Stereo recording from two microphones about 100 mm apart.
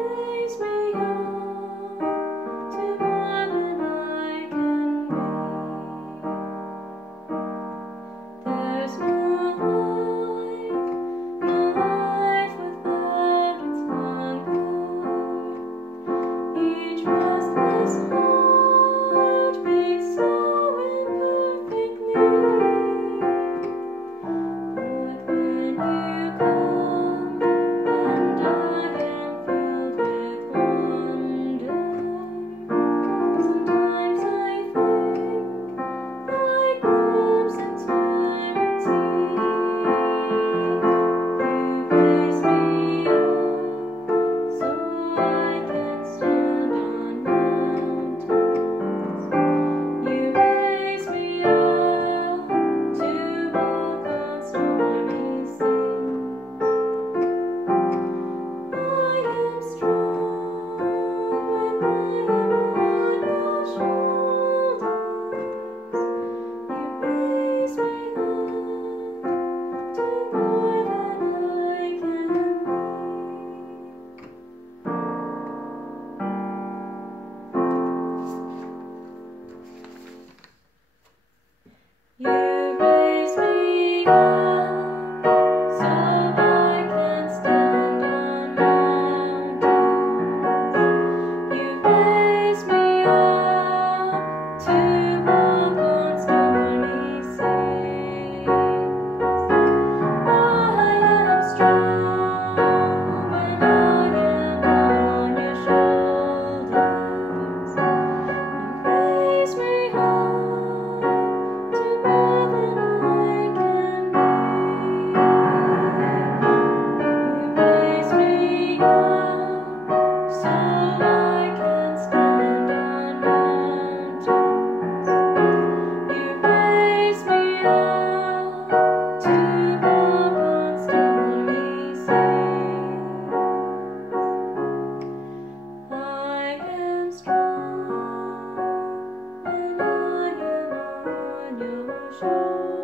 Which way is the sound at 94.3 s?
10° left (ahead or behind).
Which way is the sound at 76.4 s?
15° left (ahead or behind).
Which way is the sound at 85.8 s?
10° right (ahead or behind).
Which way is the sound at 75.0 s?
5° left (ahead or behind).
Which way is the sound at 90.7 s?
5° left (ahead or behind).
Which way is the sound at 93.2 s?
15° right (ahead or behind).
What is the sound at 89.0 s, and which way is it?
Music, 10° right (ahead or behind).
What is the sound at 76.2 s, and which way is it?
Music, 5° left (ahead or behind).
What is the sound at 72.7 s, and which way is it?
Music, 15° left (ahead or behind).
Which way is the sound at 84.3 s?
15° right (ahead or behind).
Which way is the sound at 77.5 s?
15° left (ahead or behind).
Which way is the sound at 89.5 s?
25° left (ahead or behind).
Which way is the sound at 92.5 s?
5° left (ahead or behind).